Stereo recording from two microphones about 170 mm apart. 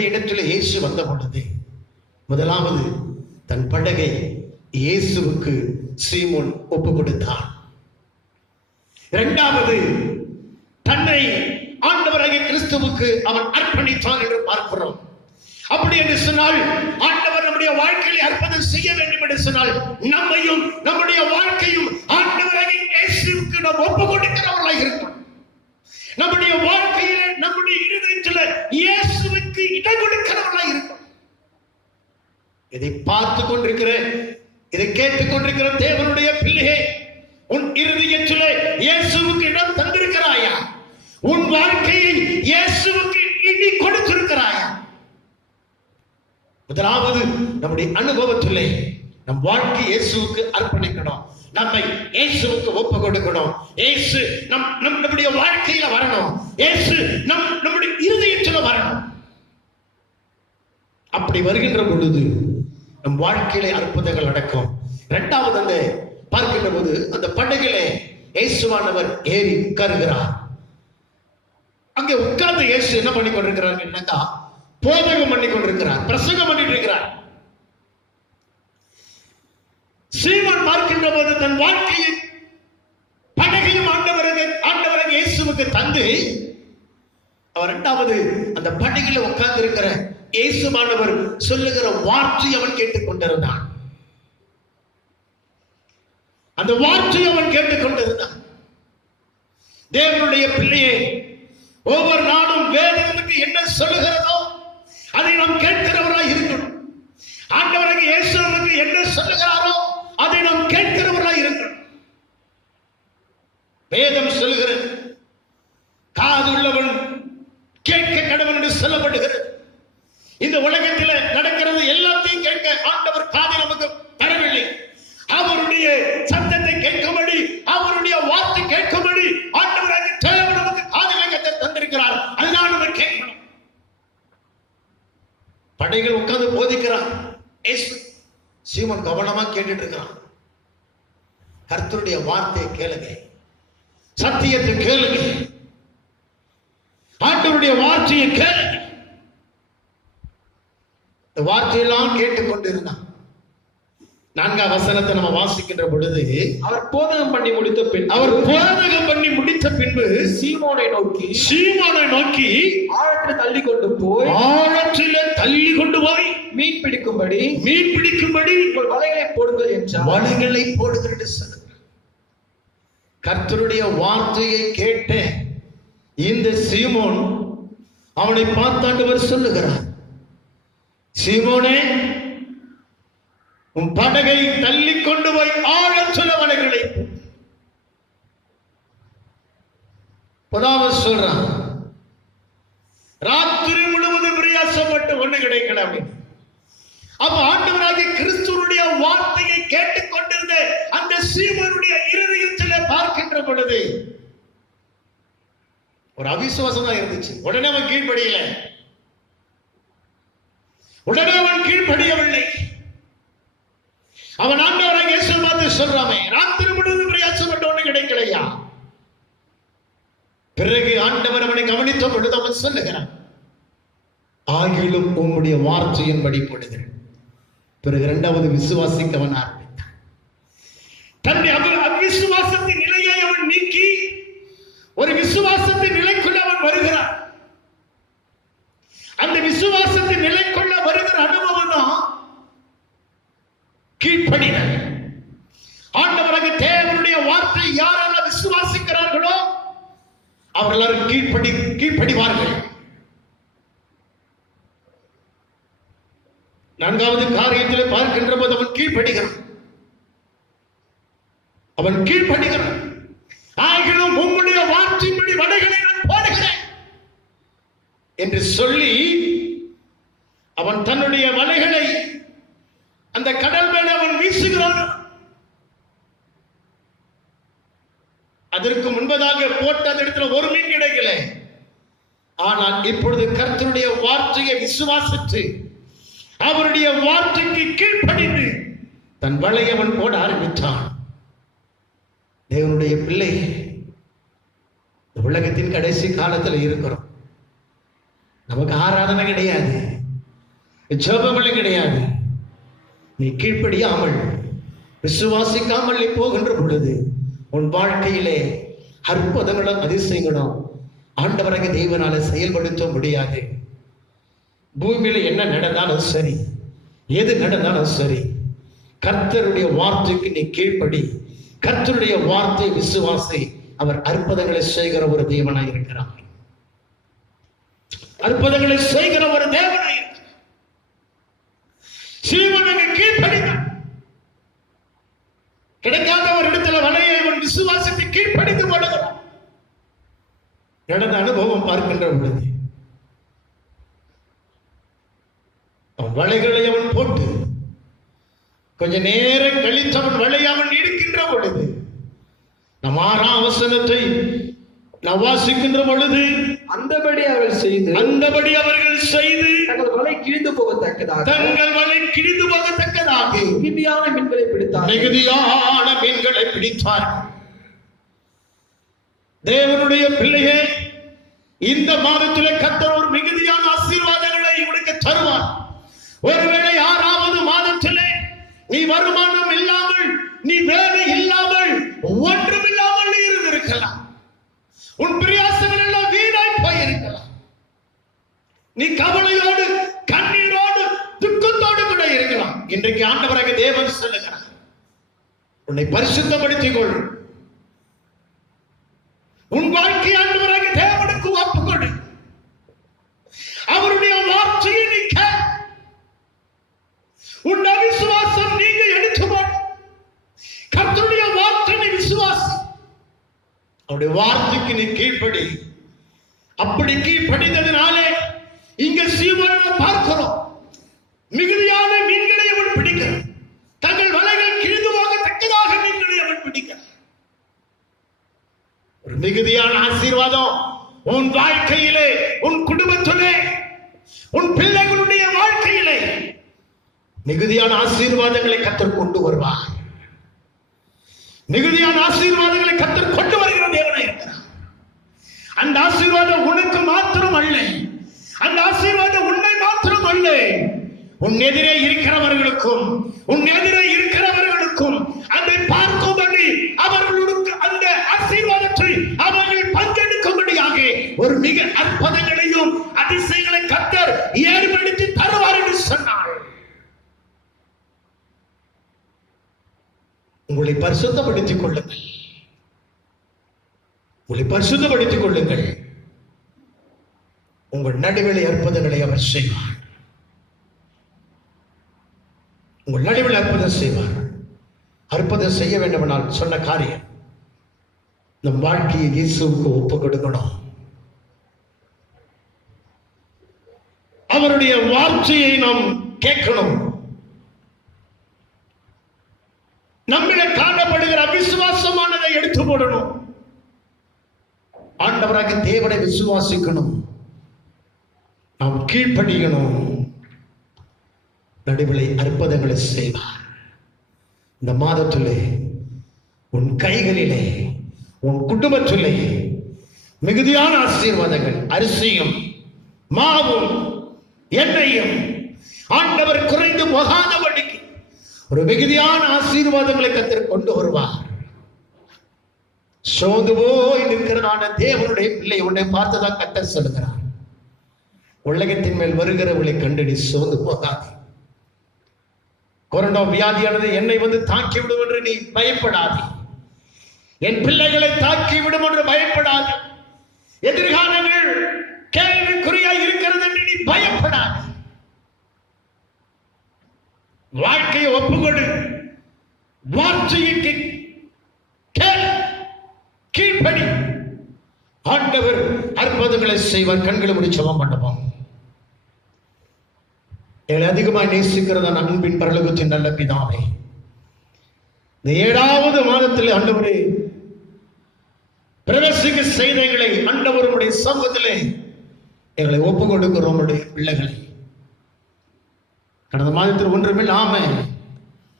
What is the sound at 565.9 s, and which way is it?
A man's voice, 40° left (ahead or behind).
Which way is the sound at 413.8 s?
35° left (ahead or behind).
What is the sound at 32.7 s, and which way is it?
Music, 35° left (ahead or behind).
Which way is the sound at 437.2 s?
40° left (ahead or behind).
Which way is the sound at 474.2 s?
40° left (ahead or behind).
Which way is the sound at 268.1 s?
35° left (ahead or behind).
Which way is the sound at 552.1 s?
40° left (ahead or behind).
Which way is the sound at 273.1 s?
35° left (ahead or behind).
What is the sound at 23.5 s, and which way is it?
Speech, 35° left (ahead or behind).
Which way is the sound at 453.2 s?
40° left (ahead or behind).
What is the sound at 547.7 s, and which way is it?
A man's voice, 40° left (ahead or behind).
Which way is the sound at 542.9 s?
40° left (ahead or behind).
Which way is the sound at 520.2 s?
40° left (ahead or behind).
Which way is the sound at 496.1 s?
40° left (ahead or behind).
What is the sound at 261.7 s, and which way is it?
A man's voice, 35° left (ahead or behind).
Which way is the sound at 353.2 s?
35° left (ahead or behind).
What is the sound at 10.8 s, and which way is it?
A man's voice, 35° left (ahead or behind).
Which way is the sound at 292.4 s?
35° left (ahead or behind).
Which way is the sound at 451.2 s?
40° left (ahead or behind).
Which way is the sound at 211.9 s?
35° left (ahead or behind).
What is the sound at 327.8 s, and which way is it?
A man's voice, 35° left (ahead or behind).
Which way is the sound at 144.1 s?
35° left (ahead or behind).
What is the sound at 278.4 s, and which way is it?
A man's voice, 35° left (ahead or behind).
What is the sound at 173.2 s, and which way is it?
Speech, 35° left (ahead or behind).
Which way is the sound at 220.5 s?
35° left (ahead or behind).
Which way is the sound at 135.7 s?
35° left (ahead or behind).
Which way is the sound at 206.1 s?
35° left (ahead or behind).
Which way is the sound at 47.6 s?
35° left (ahead or behind).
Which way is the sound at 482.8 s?
40° left (ahead or behind).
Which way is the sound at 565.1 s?
40° left (ahead or behind).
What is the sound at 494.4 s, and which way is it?
A man's voice, 40° left (ahead or behind).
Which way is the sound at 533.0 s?
40° left (ahead or behind).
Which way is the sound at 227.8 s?
35° left (ahead or behind).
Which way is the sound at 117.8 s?
35° left (ahead or behind).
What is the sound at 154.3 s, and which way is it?
A man's voice, 35° left (ahead or behind).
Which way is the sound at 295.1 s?
35° left (ahead or behind).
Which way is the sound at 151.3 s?
35° left (ahead or behind).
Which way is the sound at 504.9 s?
35° left (ahead or behind).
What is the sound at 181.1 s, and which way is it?
Speech, 35° left (ahead or behind).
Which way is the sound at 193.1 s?
35° left (ahead or behind).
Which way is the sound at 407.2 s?
35° left (ahead or behind).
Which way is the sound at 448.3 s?
40° left (ahead or behind).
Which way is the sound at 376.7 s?
35° left (ahead or behind).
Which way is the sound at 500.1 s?
40° left (ahead or behind).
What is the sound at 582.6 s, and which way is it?
A man's voice, 40° left (ahead or behind).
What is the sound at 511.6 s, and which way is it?
A man's voice, 40° left (ahead or behind).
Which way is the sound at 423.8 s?
35° left (ahead or behind).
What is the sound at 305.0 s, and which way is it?
A man's voice, 35° left (ahead or behind).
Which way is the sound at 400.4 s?
35° left (ahead or behind).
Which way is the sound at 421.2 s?
35° left (ahead or behind).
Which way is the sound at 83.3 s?
35° left (ahead or behind).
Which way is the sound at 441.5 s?
40° left (ahead or behind).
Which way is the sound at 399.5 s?
35° left (ahead or behind).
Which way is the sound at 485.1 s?
40° left (ahead or behind).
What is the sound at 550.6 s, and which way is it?
A man's voice, 40° left (ahead or behind).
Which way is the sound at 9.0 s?
40° left (ahead or behind).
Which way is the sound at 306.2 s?
35° left (ahead or behind).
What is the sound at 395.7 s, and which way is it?
A man's voice, 35° left (ahead or behind).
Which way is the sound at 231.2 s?
35° left (ahead or behind).